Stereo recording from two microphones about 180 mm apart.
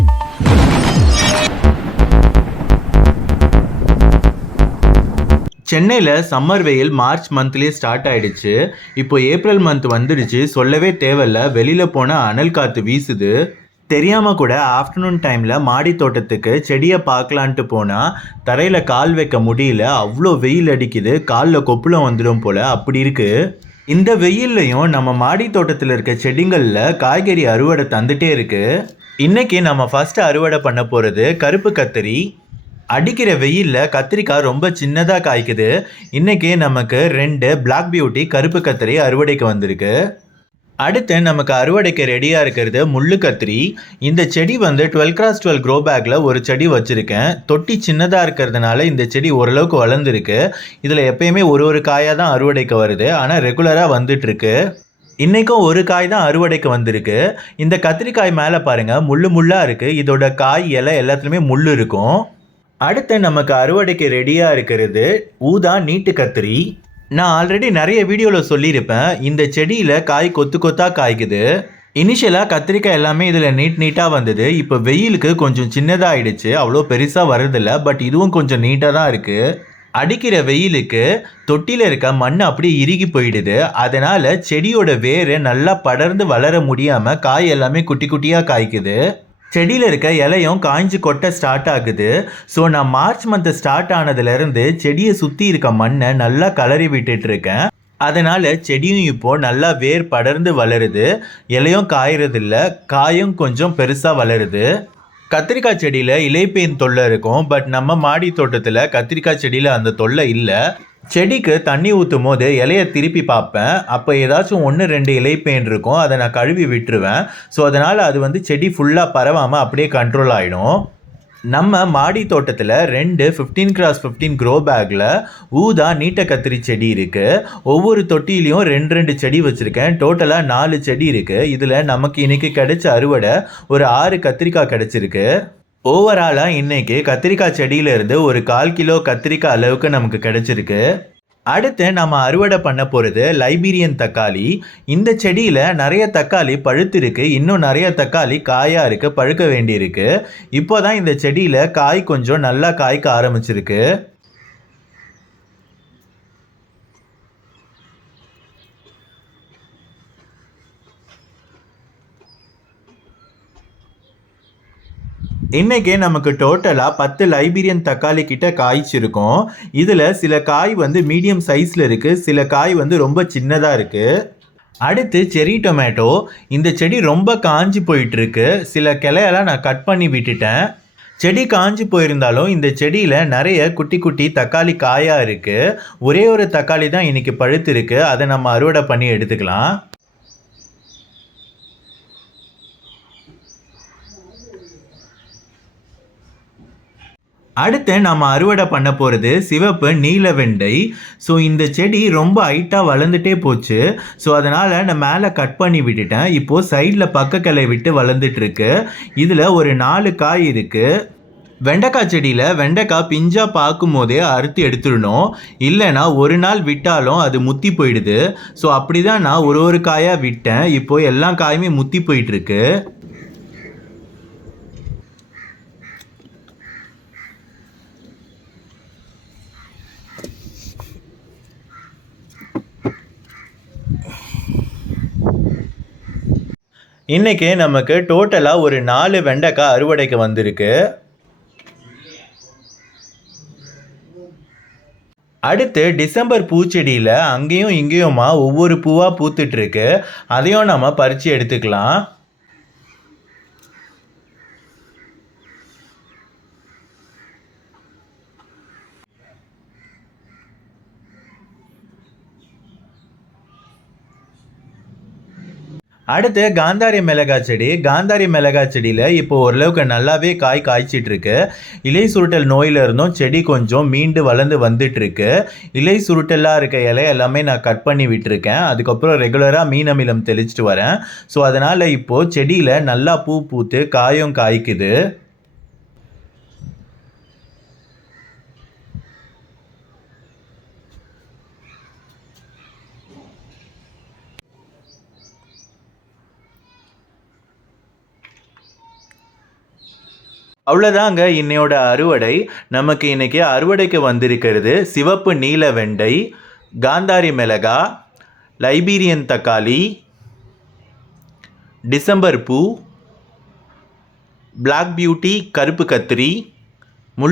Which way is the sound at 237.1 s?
Centre (ahead or behind).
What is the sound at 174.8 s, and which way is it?
Speech, 5° left (ahead or behind).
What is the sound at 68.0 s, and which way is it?
Speech, centre (ahead or behind).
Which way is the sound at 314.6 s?
5° left (ahead or behind).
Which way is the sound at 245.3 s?
5° left (ahead or behind).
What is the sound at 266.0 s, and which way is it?
Speech, 10° left (ahead or behind).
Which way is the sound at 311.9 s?
Centre (ahead or behind).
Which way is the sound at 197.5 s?
5° left (ahead or behind).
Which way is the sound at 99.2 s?
10° left (ahead or behind).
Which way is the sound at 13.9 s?
10° left (ahead or behind).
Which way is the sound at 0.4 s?
Centre (ahead or behind).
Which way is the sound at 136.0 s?
5° left (ahead or behind).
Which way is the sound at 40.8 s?
Centre (ahead or behind).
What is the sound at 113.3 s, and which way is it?
Speech, 10° left (ahead or behind).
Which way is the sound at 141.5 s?
5° left (ahead or behind).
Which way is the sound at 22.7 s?
10° left (ahead or behind).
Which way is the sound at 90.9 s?
15° left (ahead or behind).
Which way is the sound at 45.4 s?
5° left (ahead or behind).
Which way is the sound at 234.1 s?
10° left (ahead or behind).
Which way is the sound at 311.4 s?
Centre (ahead or behind).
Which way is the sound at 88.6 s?
15° left (ahead or behind).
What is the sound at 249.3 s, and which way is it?
Speech, 10° left (ahead or behind).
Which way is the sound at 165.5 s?
10° left (ahead or behind).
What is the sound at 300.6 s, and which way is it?
Speech, 5° left (ahead or behind).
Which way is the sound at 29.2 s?
Centre (ahead or behind).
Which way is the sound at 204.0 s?
10° left (ahead or behind).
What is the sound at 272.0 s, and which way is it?
Speech, 5° left (ahead or behind).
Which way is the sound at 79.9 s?
5° left (ahead or behind).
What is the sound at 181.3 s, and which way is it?
Speech, 5° left (ahead or behind).